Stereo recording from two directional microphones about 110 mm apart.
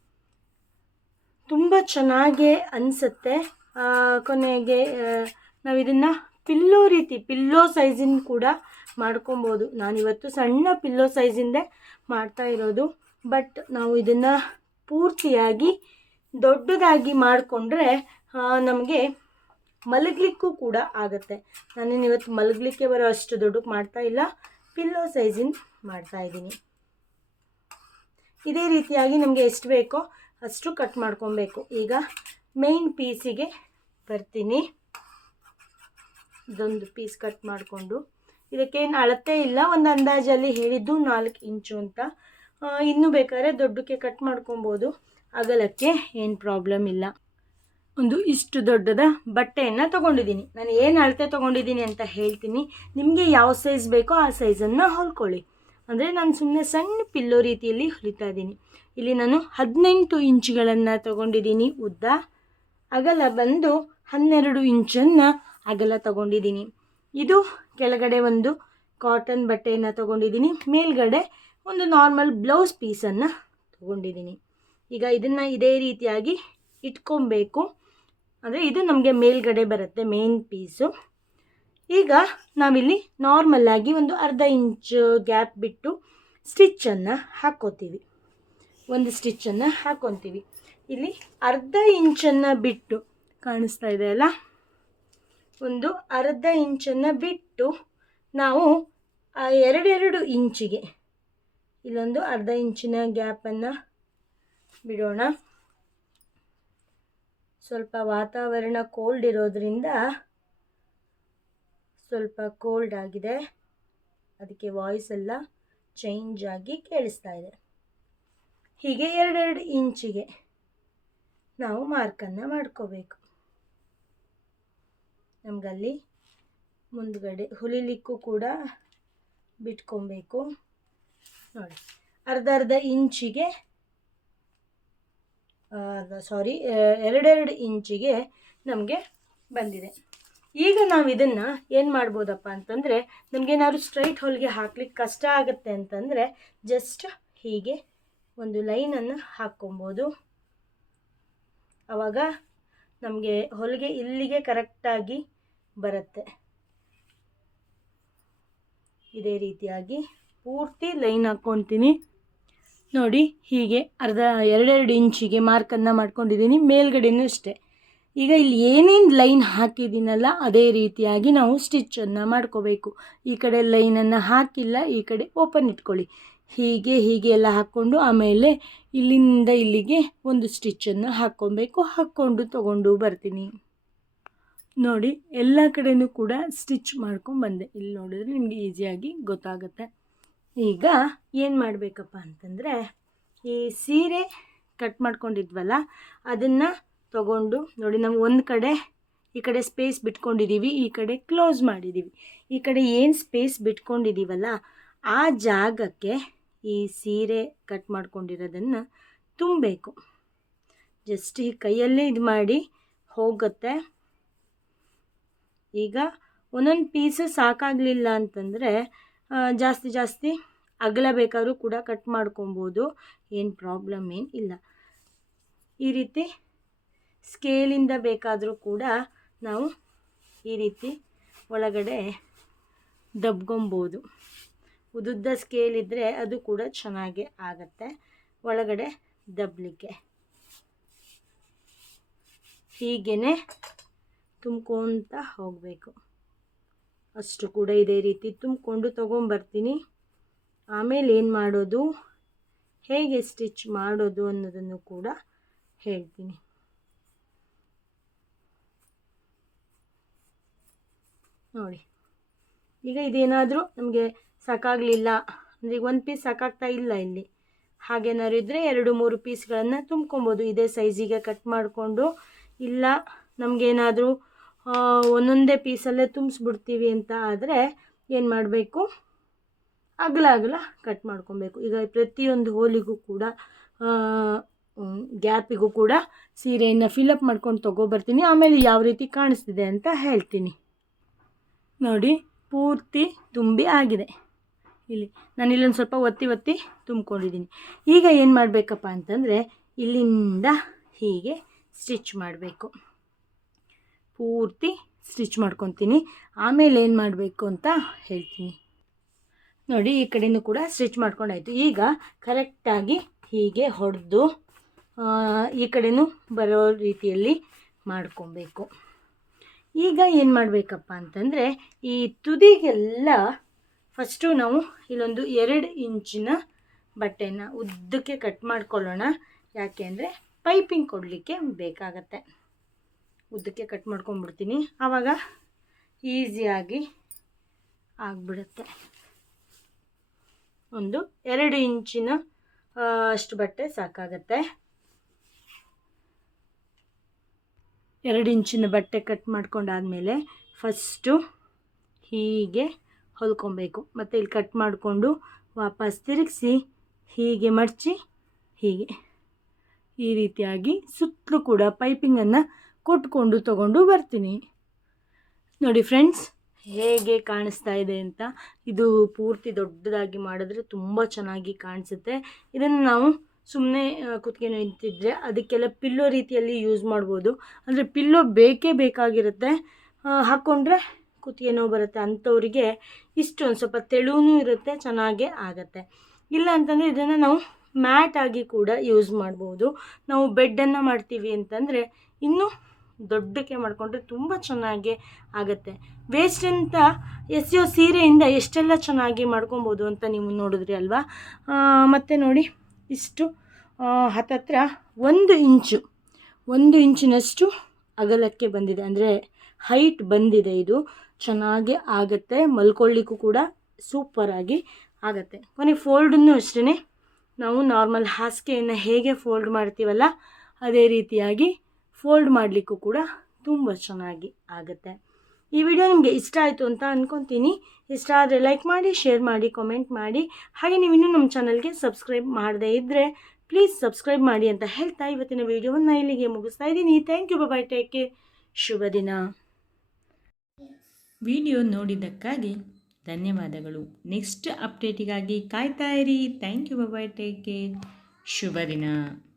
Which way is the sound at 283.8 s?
40° right (ahead or behind).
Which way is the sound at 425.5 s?
25° right (ahead or behind).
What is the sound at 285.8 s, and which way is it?
Speech, 15° right (ahead or behind).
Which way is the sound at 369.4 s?
5° right (ahead or behind).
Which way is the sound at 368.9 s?
35° right (ahead or behind).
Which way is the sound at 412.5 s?
45° right (ahead or behind).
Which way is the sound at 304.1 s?
15° right (ahead or behind).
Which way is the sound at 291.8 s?
20° right (ahead or behind).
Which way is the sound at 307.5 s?
25° right (ahead or behind).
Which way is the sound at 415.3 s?
Centre (ahead or behind).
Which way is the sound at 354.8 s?
25° right (ahead or behind).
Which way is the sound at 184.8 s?
15° right (ahead or behind).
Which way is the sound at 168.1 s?
65° right (ahead or behind).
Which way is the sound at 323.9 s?
Centre (ahead or behind).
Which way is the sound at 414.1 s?
55° right (ahead or behind).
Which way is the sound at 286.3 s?
30° right (ahead or behind).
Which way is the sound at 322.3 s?
15° left (ahead or behind).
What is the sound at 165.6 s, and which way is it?
Speech, 30° right (ahead or behind).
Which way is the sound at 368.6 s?
20° right (ahead or behind).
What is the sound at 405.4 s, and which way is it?
A woman's voice, 40° right (ahead or behind).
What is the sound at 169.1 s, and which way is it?
Speech, 40° right (ahead or behind).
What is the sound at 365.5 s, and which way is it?
Speech, centre (ahead or behind).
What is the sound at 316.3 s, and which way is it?
Speech, 15° right (ahead or behind).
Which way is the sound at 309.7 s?
90° right.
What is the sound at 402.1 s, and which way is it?
A woman's voice, 5° right (ahead or behind).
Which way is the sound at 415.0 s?
15° right (ahead or behind).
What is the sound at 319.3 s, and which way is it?
A woman's voice, 25° right (ahead or behind).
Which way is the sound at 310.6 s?
20° right (ahead or behind).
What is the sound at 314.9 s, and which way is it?
Speech, 35° right (ahead or behind).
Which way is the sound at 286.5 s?
50° right (ahead or behind).